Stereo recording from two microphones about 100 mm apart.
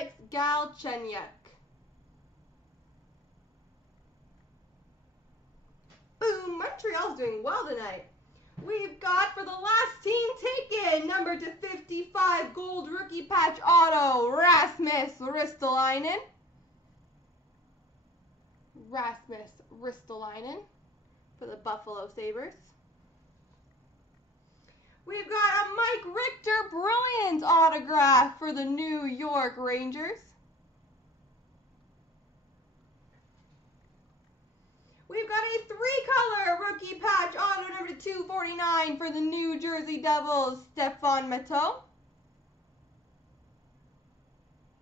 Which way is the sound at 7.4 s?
25° left (ahead or behind).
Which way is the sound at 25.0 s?
30° left (ahead or behind).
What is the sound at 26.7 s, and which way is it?
A woman's voice, 35° left (ahead or behind).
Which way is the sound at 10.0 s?
30° left (ahead or behind).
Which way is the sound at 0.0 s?
40° left (ahead or behind).